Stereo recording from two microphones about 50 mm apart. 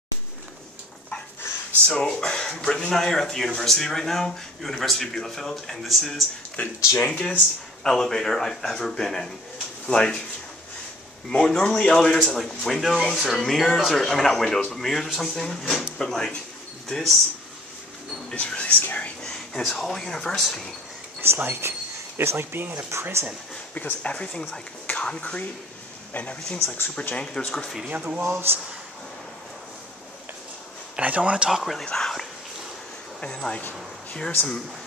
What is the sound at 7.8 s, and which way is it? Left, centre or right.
Speech, centre.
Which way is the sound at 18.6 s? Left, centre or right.
Left.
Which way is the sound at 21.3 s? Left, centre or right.
Right.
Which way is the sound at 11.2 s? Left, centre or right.
Centre.